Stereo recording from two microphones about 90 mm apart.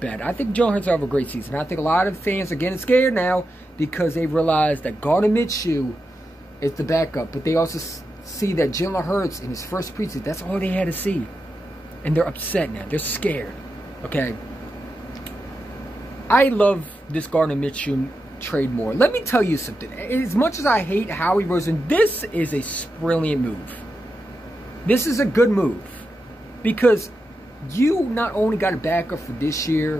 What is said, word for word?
bad. I think Jalen Hurts will have a great season. I think a lot of fans are getting scared now because they realize that Gardner Minshew is the backup. But they also see that Jalen Hurts in his first preseason, that's all they had to see. And they're upset now. They're scared. Okay? I love this Gardner Minshew trade more. Let me tell you something. As much as I hate Howie Roseman, this is a brilliant move. This is a good move. Because you not only got a backup for this year,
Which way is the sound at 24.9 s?
35° left (ahead or behind).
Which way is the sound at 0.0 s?
15° left (ahead or behind).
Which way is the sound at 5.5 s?
35° left (ahead or behind).